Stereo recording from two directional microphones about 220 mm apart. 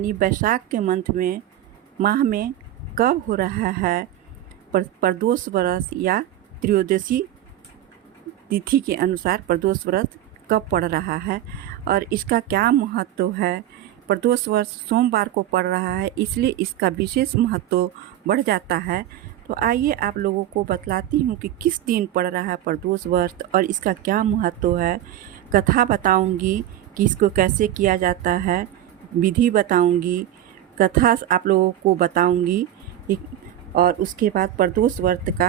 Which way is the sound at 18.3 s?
45° right (ahead or behind).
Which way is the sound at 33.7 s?
40° right (ahead or behind).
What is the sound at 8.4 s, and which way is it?
Speech, 40° right (ahead or behind).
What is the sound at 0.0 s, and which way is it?
Speech, 40° right (ahead or behind).